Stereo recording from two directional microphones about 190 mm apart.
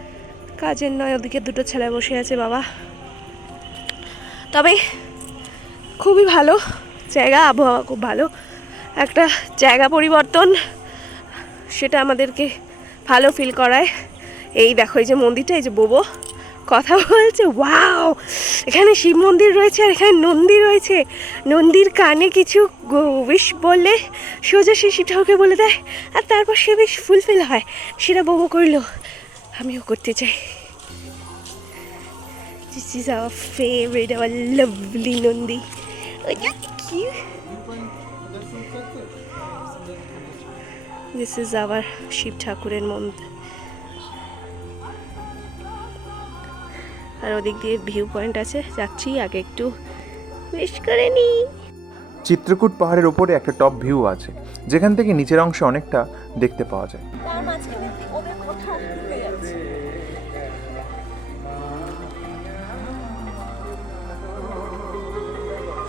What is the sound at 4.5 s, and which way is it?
A woman's voice, 20° left (ahead or behind).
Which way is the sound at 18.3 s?
Centre (ahead or behind).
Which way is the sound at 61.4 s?
45° left (ahead or behind).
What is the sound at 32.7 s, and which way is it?
Speech, centre (ahead or behind).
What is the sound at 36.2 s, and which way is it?
Speech, centre (ahead or behind).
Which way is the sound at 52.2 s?
20° right (ahead or behind).